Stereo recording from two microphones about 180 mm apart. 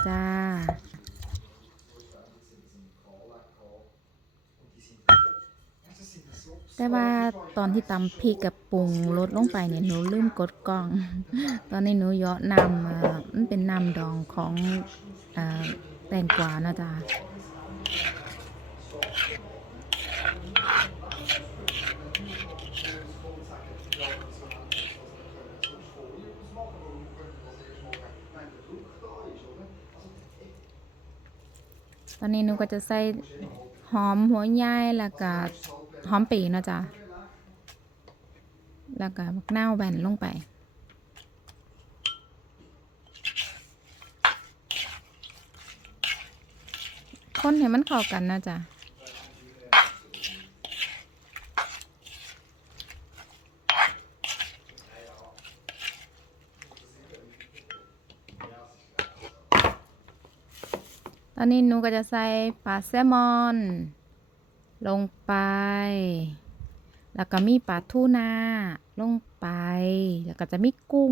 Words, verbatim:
จ้าแต่ว่าตอนที่ตำพริกกับปรุงรสลงไปเนี่ยหนูลืมกดกล้องตอนนี้หนูเหยาะน้ำมันเป็นน้ำดองของแตงกวานะจ๊ะตอนนี้หนูก็จะใส่หอมหัวใหญ่แล้วก็หอมปีนะจ๊ะแล้วก็มะนาวแบนลงไปคนให้มันเข้ากันนะจ๊ะตอนนี้หนูก็จะใส่ปลาแซลมอนลงไปแล้วก็มีปลาทูน่าลงไปแล้วก็จะมีกุ้ง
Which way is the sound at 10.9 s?
Centre (ahead or behind).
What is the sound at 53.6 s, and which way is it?
Filing, 25° right (ahead or behind).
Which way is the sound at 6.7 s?
10° right (ahead or behind).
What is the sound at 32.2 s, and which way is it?
Speech, 10° right (ahead or behind).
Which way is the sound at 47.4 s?
5° right (ahead or behind).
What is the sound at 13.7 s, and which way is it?
A woman's voice, 10° right (ahead or behind).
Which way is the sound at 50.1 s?
45° right (ahead or behind).